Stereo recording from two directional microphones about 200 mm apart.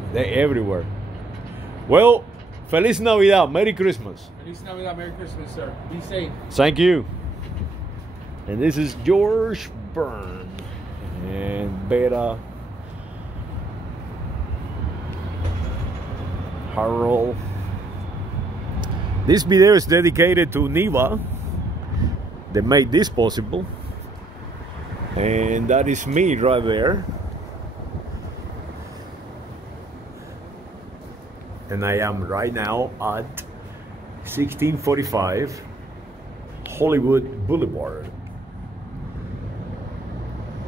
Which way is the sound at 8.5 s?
5° right (ahead or behind).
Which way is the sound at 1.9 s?
10° right (ahead or behind).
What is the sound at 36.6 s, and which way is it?
Speech, 10° right (ahead or behind).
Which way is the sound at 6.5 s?
Centre (ahead or behind).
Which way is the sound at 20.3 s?
10° right (ahead or behind).